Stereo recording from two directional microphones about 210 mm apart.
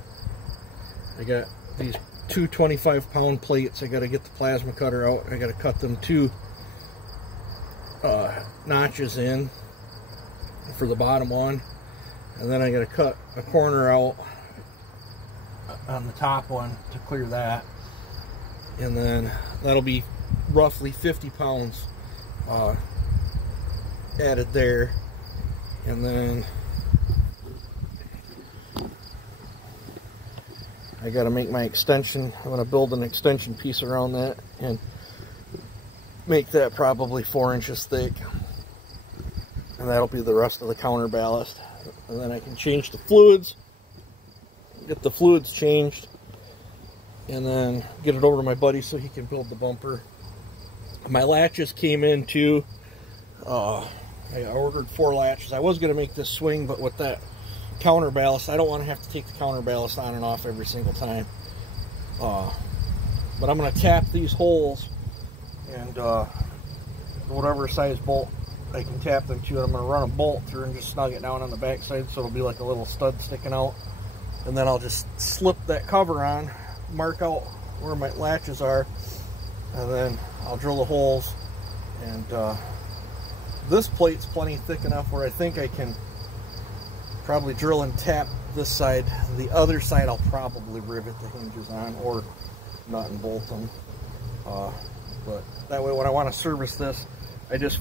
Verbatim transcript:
I got these two twenty-five pound plates. I got to get the plasma cutter out. I got to cut them two uh, notches in for the bottom one, and then I got to cut a corner out on the top one to clear that, and then that'll be roughly fifty pounds uh, added there. And then I got to make my extension. I'm going to build an extension piece around that and make that probably four inches thick, and that'll be the rest of the counter ballast. And then I can change the fluids, get the fluids changed, and then get it over to my buddy so he can build the bumper. My latches came in too. Uh, I ordered four latches. I was going to make this swing, but with that counter ballast, I don't want to have to take the counter ballast on and off every single time. Uh, but I'm going to tap these holes, and uh, whatever size bolt I can tap them to, I'm going to run a bolt through and just snug it down on the back side so it'll be like a little stud sticking out. And then I'll just slip that cover on, mark out where my latches are, and then I'll drill the holes. And uh, this plate's plenty thick enough where I think I can probably drill and tap this side. The other side I'll probably rivet the hinges on or nut and bolt them. Uh, but that way when I want to service this, I just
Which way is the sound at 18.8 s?
50° left (ahead or behind).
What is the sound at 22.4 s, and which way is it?
Cricket, 60° left (ahead or behind).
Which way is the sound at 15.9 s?
15° left (ahead or behind).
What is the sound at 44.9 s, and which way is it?
Speech, 25° left (ahead or behind).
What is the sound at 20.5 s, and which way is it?
Speech, 60° left (ahead or behind).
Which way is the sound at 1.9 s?
50° left (ahead or behind).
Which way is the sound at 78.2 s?
15° right (ahead or behind).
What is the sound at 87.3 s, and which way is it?
Speech, 15° right (ahead or behind).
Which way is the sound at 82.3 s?
15° right (ahead or behind).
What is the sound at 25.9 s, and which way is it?
Speech, 60° left (ahead or behind).